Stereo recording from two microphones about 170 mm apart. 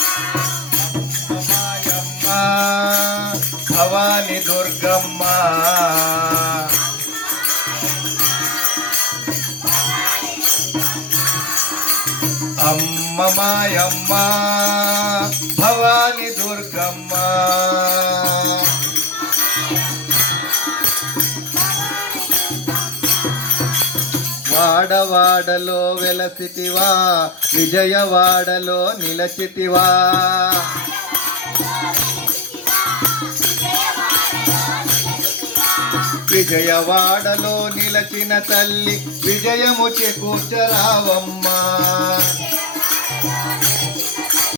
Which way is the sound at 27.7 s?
15° left (ahead or behind).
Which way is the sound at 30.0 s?
15° left (ahead or behind).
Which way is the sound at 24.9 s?
15° left (ahead or behind).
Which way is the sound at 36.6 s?
15° left (ahead or behind).